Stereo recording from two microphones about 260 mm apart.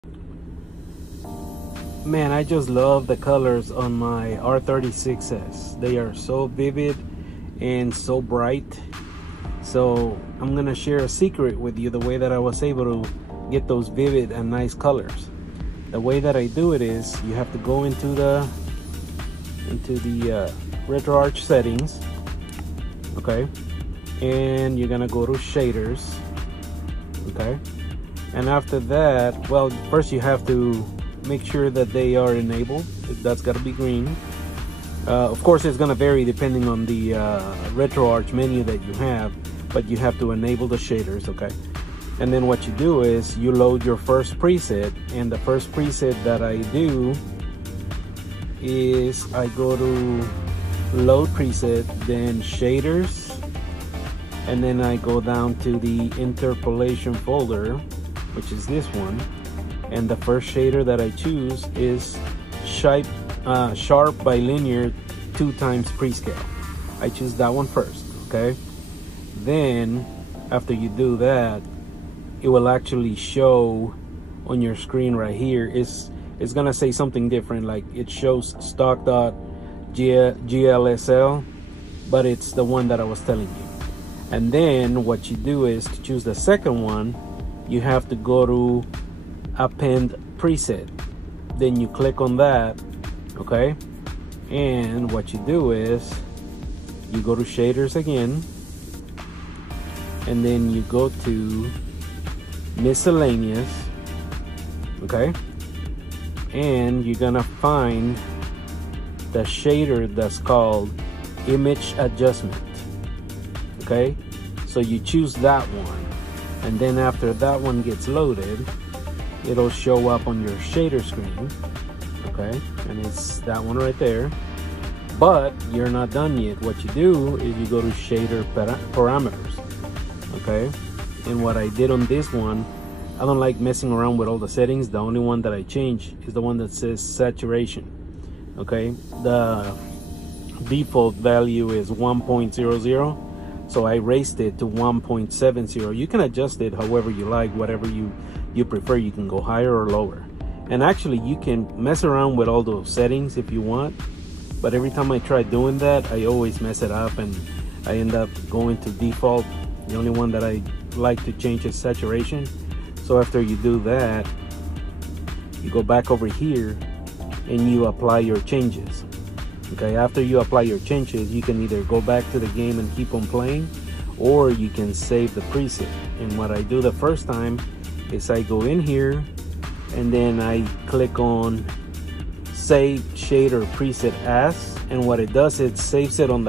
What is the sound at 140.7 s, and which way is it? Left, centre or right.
Speech, centre.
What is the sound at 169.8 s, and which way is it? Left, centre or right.
Speech, centre.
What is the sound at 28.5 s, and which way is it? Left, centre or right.
Speech, centre.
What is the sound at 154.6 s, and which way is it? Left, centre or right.
Speech, centre.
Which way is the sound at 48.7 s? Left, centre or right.
Centre.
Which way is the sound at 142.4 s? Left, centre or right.
Centre.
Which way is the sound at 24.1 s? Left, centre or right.
Centre.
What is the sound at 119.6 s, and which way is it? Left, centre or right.
Speech, centre.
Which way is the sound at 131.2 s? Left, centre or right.
Centre.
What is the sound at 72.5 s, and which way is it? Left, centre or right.
Speech, centre.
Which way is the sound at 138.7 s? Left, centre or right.
Centre.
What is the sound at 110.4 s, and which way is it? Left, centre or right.
Speech, left.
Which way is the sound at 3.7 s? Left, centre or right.
Left.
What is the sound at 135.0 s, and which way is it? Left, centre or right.
Speech, left.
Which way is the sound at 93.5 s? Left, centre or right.
Centre.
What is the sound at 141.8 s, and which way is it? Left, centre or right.
Speech, left.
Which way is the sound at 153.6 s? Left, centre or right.
Left.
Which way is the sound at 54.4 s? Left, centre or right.
Centre.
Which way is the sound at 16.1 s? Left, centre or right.
Centre.